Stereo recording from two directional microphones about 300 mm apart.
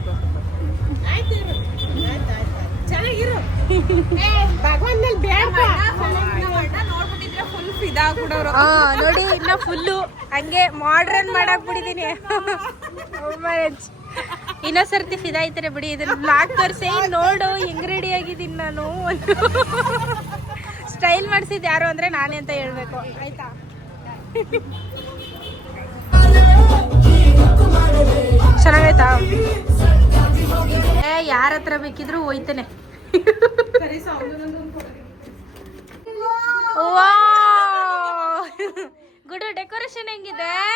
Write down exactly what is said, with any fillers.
ಚೆನ್ನಾಗಿರು ಭಗವಾನ್ ನೋಡ್ಬಿಟ್ಟಿದ್ರೆ full ಫಿದಾ ಆಗ್ಬಿಡೋರು. ನೋಡಿ ಇನ್ನ full ಹಂಗೆ ಮಾಡ್ರನ್ ಮಾಡಕ್ ಬಿಟ್ಟಿದೀನಿ. ಇನ್ನೊಂದ್ಸರ್ತಿ ಫಿದಾ ಐತಾರೆ ಬಿಡಿ. ಇದನ್ನ ಬ್ಲಾಗ್ ತೋರಿಸಿ ನೋಡು ಹೆಂಗ್ ರೆಡಿ ಆಗಿದ್ದೀನಿ ನಾನು. ಸ್ಟೈಲ್ ಮಾಡಿಸಿದ್ ಯಾರು ಅಂದ್ರೆ ನಾನೇ ಅಂತ ಹೇಳ್ಬೇಕು ಆಯ್ತಾ. ಚೆನ್ನಾಗೈತಾ? ಏ ಯಾರ ಹತ್ರ ಬೇಕಿದ್ರು ಹೋಯ್ತಾನೆ. ಗುಡ್ ಡೆಕೋರೇಷನ್ ಹೆಂಗಿದೆ?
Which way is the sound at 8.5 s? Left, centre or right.
Centre.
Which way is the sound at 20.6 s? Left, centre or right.
Centre.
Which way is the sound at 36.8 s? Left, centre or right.
Centre.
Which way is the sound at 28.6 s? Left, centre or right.
Centre.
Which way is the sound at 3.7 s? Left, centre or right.
Centre.